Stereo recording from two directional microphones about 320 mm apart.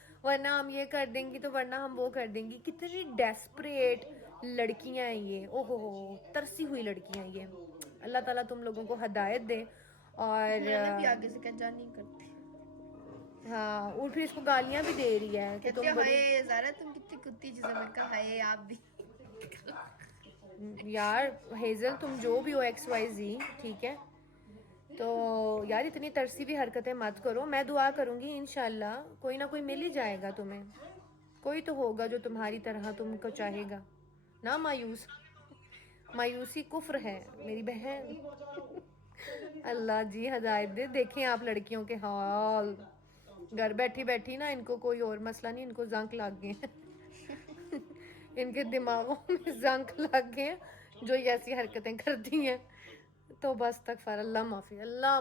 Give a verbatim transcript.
वरना हम ये कर देंगी तो वरना हम वो कर देंगी। कितनी डेस्परेट लड़कियां हैं ये, ओहो हो तरसी हुई लड़कियां ये। अल्लाह ताला तुम लोगों को हिदायत दे। और भी आगे से क्या जान नहीं करती। हाँ, और फिर इसको गालियां भी दे रही है कि तुम हाय ज़ारा तुम कितनी कुत्ती चीज़ है। मैं हाय आप भी यार हेजल तुम जो भी हो एक्स वाई जी, ठीक है। तो यार इतनी तरसी भी हरकतें मत करो। मैं दुआ करूंगी इंशाल्लाह कोई ना कोई मिल ही जाएगा तुम्हें, कोई तो होगा जो तुम्हारी तरह तुमको चाहेगा ना। मायूस मायूसी कुफ्र है मेरी बहन। अल्लाह जी हिदायत दे। देखें आप लड़कियों के हाल, घर बैठी बैठी ना इनको कोई और मसला नहीं, इनको जंक लग गए इनके दिमागों में जंक लग गए जो ये ऐसी हरकतें करती हैं। तो बस तक फर अल्लाह माफी अल्लाह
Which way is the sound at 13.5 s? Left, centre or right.
Centre.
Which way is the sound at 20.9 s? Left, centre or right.
Centre.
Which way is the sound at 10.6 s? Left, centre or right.
Right.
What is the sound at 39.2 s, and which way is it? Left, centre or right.
A woman's voice, centre.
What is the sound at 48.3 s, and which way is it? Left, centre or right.
A woman's voice, centre.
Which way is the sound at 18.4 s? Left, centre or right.
Right.